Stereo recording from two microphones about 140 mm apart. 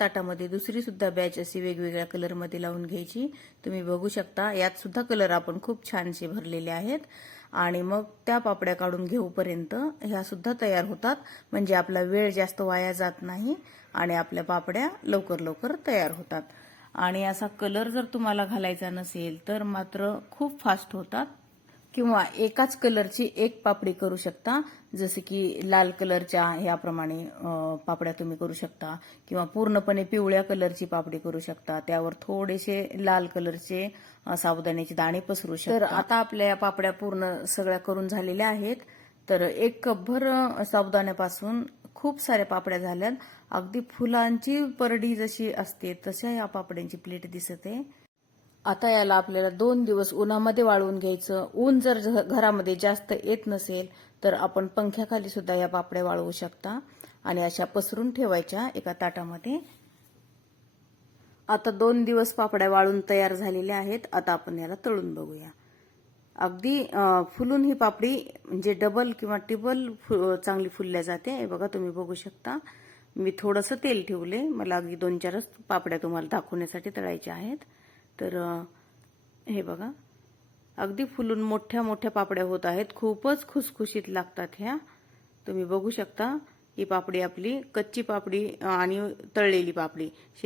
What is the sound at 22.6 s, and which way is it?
A woman's voice, 25° left (ahead or behind).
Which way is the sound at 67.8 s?
20° left (ahead or behind).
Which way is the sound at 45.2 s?
25° left (ahead or behind).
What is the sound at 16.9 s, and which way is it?
A woman's voice, 10° left (ahead or behind).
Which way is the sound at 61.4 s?
20° left (ahead or behind).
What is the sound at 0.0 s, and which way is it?
Speech, 25° left (ahead or behind).